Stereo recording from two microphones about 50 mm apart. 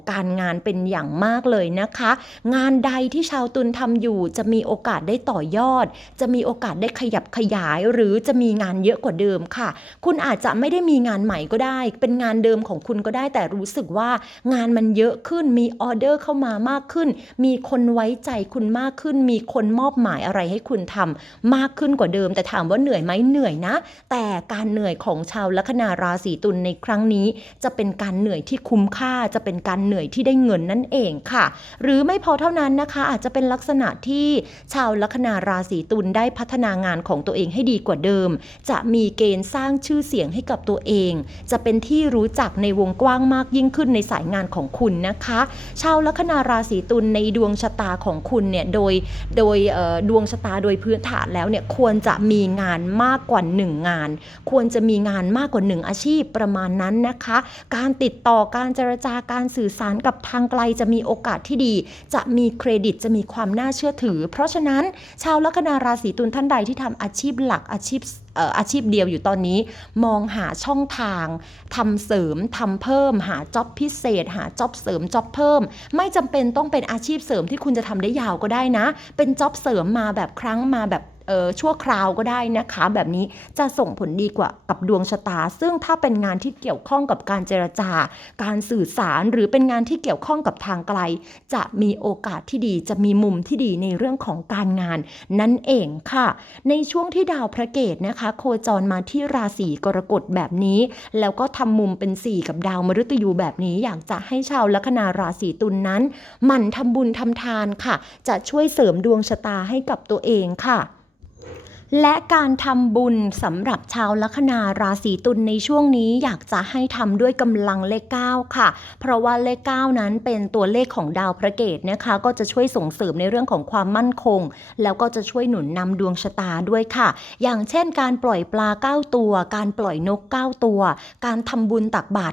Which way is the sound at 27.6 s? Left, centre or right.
Centre.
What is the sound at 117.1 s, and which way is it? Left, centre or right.
A woman's voice, left.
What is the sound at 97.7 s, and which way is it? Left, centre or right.
Speech, centre.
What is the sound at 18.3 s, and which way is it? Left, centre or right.
A woman's voice, centre.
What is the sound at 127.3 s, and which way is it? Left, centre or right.
A woman's voice, centre.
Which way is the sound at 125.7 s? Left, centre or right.
Centre.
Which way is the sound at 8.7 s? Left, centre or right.
Right.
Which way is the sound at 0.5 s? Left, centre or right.
Left.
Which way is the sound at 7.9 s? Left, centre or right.
Centre.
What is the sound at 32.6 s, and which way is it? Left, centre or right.
A woman's voice, centre.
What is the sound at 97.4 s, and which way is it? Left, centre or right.
A woman's voice, left.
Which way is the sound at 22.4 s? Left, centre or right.
Centre.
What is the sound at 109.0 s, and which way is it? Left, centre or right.
A woman's voice, left.